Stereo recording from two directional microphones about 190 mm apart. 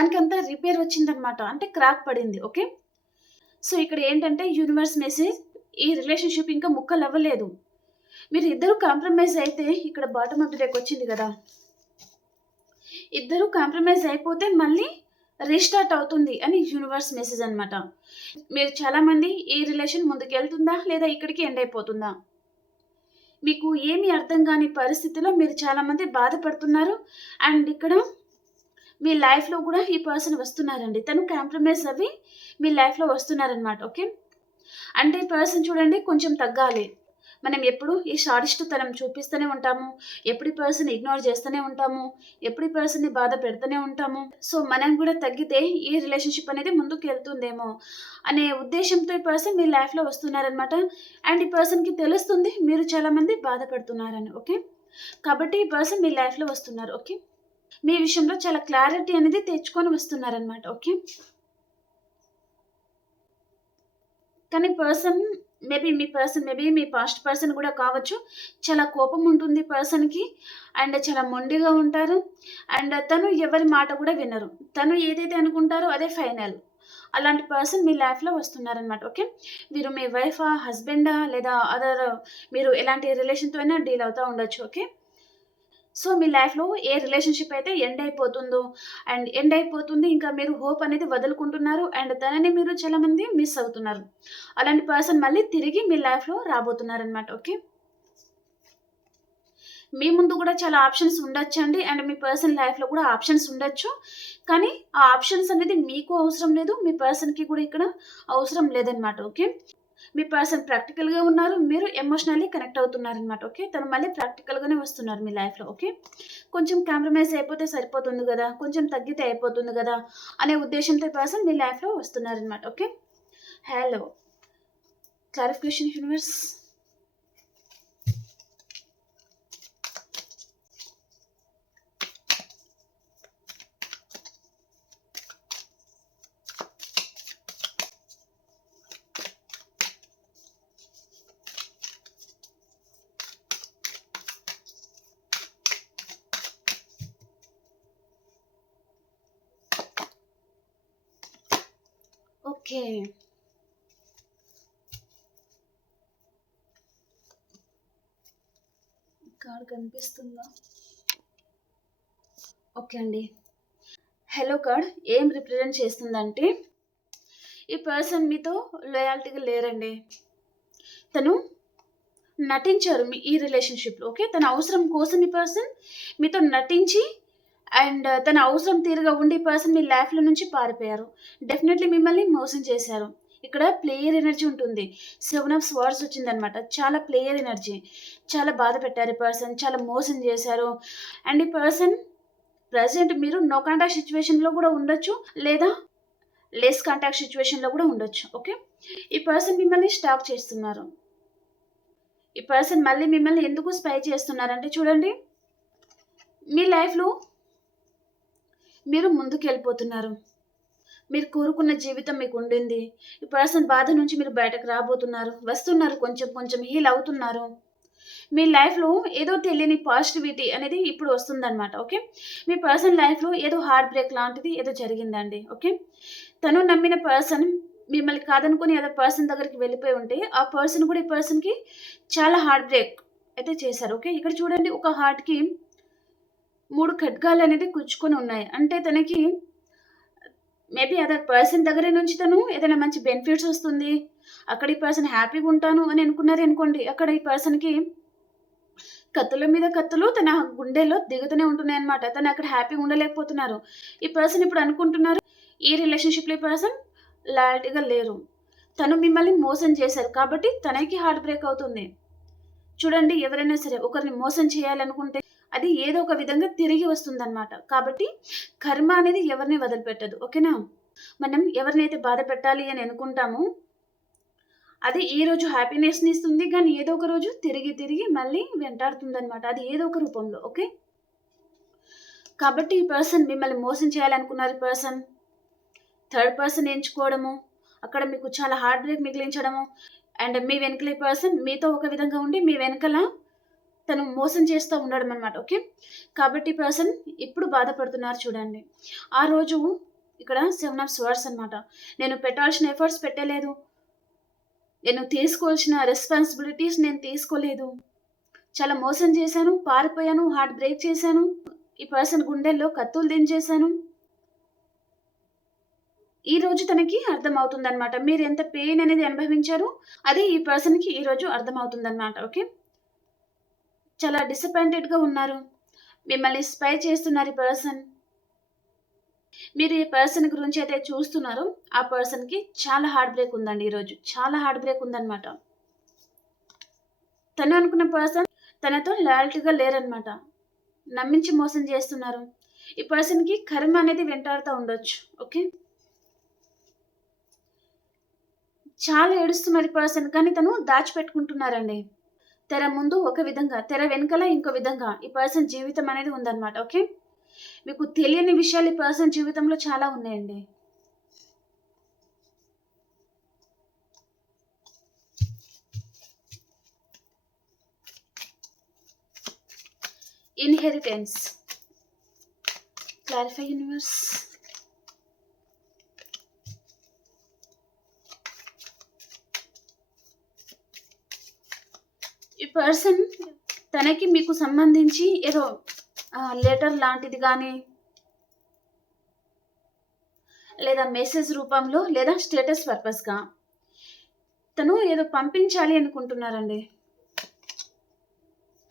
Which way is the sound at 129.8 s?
20° right (ahead or behind).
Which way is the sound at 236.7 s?
Centre (ahead or behind).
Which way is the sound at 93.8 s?
Centre (ahead or behind).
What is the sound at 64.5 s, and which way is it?
A woman's voice, centre (ahead or behind).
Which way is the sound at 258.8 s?
Centre (ahead or behind).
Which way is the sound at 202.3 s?
Centre (ahead or behind).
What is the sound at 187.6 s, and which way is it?
Speech, centre (ahead or behind).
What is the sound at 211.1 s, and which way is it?
A woman's voice, 5° right (ahead or behind).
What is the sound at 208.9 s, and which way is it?
Speech, centre (ahead or behind).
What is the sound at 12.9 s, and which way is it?
A woman's voice, 5° right (ahead or behind).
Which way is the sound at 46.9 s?
5° right (ahead or behind).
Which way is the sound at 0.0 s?
Centre (ahead or behind).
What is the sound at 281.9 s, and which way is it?
A woman's voice, centre (ahead or behind).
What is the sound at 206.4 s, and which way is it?
Speech, centre (ahead or behind).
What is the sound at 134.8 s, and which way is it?
Scissors, 25° right (ahead or behind).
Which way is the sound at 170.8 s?
Centre (ahead or behind).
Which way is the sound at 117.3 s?
Centre (ahead or behind).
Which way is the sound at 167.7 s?
Centre (ahead or behind).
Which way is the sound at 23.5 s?
5° right (ahead or behind).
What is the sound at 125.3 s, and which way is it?
Speech, centre (ahead or behind).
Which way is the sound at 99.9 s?
Centre (ahead or behind).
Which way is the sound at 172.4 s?
Centre (ahead or behind).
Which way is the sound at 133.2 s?
20° right (ahead or behind).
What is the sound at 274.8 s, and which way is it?
A woman's voice, centre (ahead or behind).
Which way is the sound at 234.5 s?
Centre (ahead or behind).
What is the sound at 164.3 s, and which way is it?
A woman's voice, 10° right (ahead or behind).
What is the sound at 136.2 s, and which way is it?
Shuffling cards, 20° right (ahead or behind).